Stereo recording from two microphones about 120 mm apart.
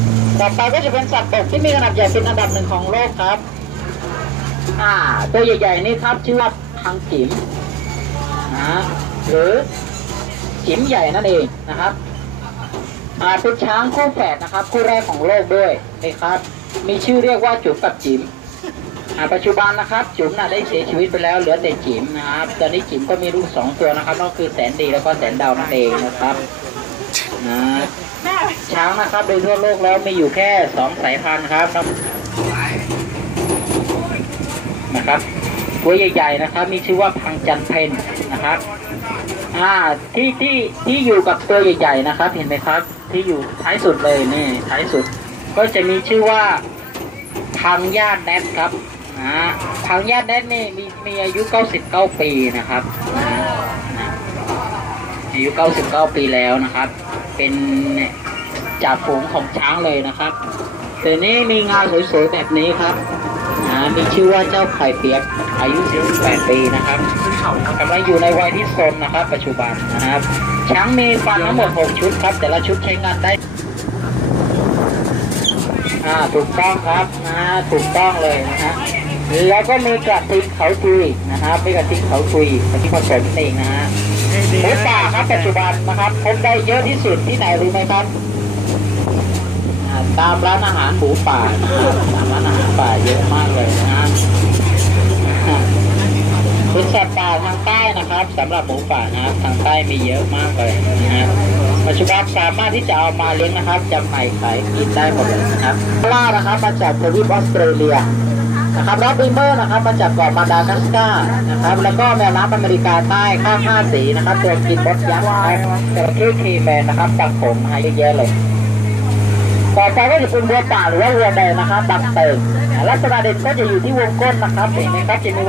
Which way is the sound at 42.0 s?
25° right (ahead or behind).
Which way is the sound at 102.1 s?
70° right (ahead or behind).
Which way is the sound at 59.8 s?
30° right (ahead or behind).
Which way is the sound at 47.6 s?
30° right (ahead or behind).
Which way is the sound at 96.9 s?
45° right (ahead or behind).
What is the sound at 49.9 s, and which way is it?
Speech, 30° right (ahead or behind).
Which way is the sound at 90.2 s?
40° right (ahead or behind).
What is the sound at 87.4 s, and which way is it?
Speech, 30° right (ahead or behind).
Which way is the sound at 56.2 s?
30° right (ahead or behind).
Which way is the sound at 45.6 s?
30° right (ahead or behind).